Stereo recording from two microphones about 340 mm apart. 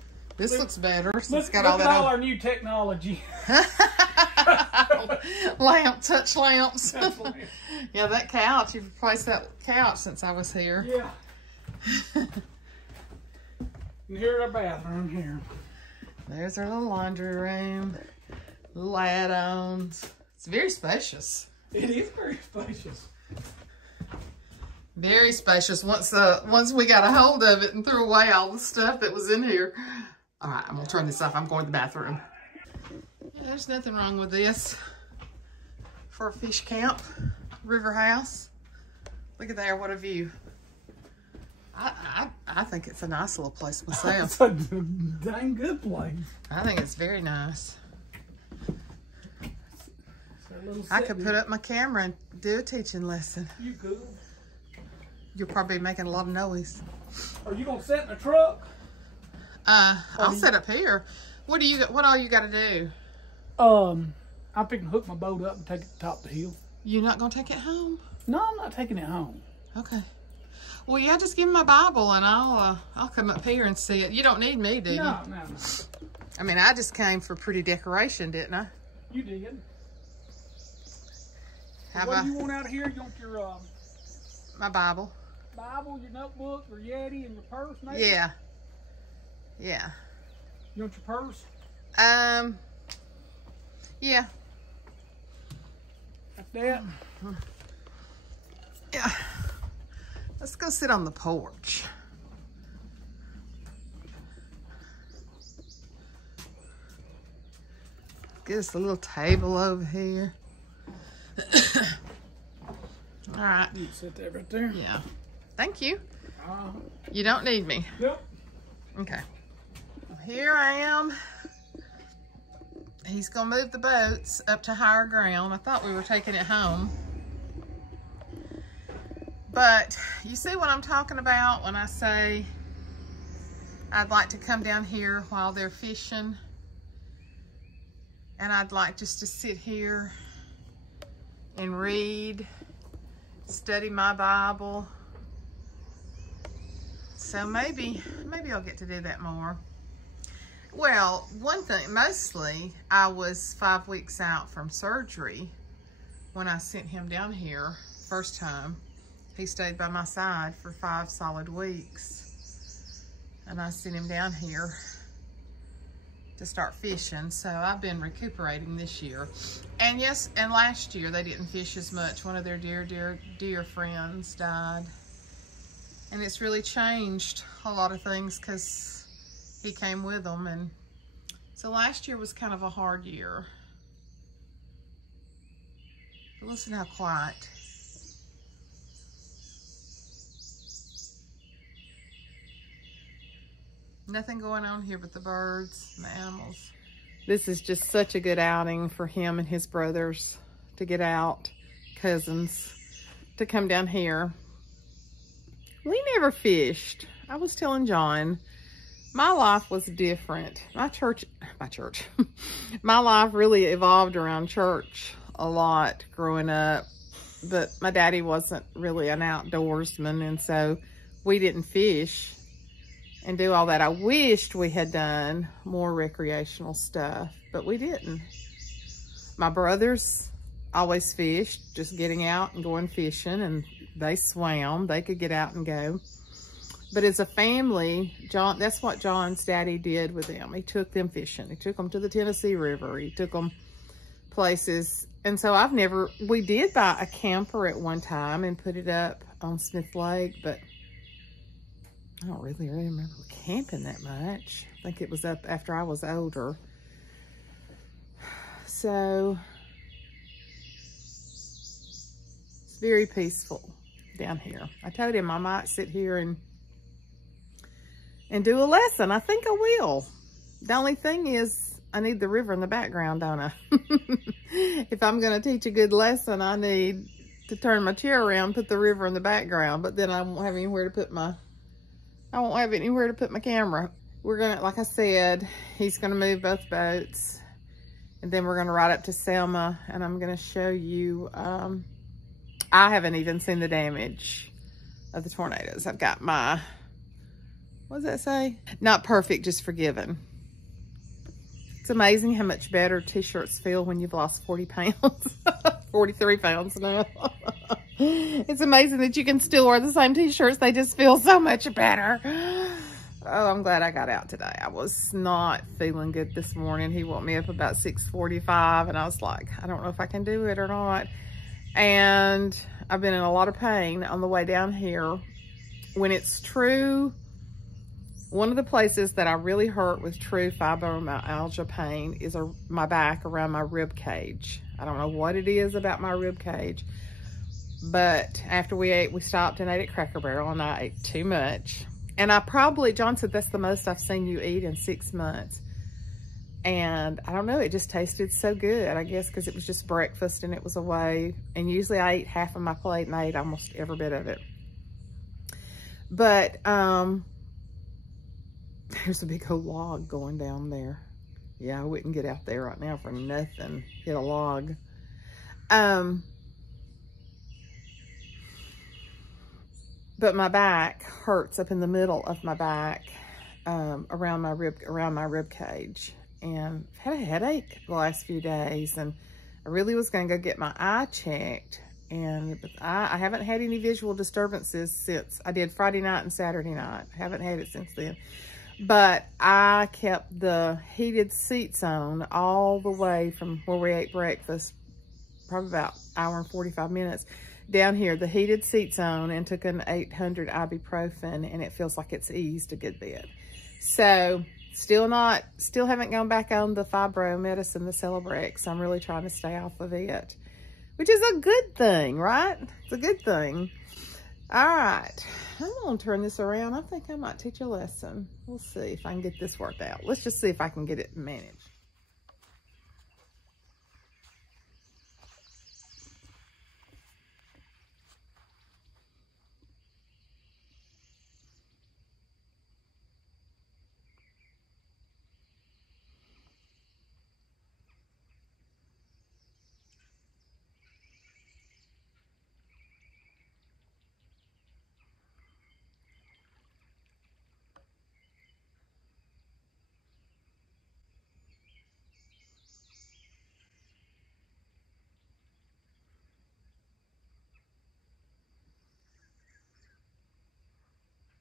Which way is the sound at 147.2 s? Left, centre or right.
Centre.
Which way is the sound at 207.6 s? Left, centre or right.
Centre.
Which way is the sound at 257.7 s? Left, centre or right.
Centre.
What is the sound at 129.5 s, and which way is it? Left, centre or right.
Speech, centre.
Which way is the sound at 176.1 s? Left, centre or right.
Centre.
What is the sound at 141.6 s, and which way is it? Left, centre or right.
A woman's voice, centre.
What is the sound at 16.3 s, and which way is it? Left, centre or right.
Speech, centre.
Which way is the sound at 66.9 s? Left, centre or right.
Centre.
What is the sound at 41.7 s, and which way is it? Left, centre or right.
Speech, centre.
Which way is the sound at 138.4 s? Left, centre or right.
Centre.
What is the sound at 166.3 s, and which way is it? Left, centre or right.
A woman's voice, centre.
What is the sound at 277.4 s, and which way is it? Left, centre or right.
Speech, centre.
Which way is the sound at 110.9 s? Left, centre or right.
Centre.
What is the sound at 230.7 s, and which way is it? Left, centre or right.
Speech, centre.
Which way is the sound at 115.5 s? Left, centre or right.
Centre.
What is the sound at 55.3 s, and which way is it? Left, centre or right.
A man's voice, centre.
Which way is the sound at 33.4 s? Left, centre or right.
Centre.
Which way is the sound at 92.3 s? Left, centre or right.
Centre.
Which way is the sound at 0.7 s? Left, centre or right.
Centre.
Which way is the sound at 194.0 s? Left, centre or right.
Centre.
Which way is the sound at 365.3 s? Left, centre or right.
Centre.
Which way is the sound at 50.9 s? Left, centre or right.
Centre.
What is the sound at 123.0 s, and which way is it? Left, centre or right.
Speech, centre.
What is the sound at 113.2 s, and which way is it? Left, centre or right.
Speech, centre.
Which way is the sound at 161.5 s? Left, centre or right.
Centre.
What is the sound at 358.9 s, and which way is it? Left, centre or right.
Speech, centre.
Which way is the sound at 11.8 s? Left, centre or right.
Centre.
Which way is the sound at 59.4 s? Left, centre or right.
Centre.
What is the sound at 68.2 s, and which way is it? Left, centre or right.
A man's voice, centre.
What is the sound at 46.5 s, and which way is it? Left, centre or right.
Speech, centre.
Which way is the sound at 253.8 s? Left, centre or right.
Centre.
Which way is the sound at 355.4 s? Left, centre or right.
Centre.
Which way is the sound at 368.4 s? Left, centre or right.
Centre.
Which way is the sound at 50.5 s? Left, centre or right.
Right.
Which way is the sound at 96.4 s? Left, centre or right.
Right.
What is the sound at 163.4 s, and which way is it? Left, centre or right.
A woman's voice, centre.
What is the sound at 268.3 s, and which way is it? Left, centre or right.
A woman's voice, centre.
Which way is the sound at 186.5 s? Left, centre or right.
Centre.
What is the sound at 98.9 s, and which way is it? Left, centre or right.
Speech, centre.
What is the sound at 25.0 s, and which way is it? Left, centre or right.
Speech, centre.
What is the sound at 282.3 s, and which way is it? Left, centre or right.
A woman's voice, centre.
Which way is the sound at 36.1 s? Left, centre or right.
Centre.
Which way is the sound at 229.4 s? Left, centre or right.
Centre.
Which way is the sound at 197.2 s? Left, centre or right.
Centre.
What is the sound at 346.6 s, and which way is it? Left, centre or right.
A woman's voice, centre.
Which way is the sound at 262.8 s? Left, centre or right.
Centre.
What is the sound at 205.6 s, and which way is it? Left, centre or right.
Speech, centre.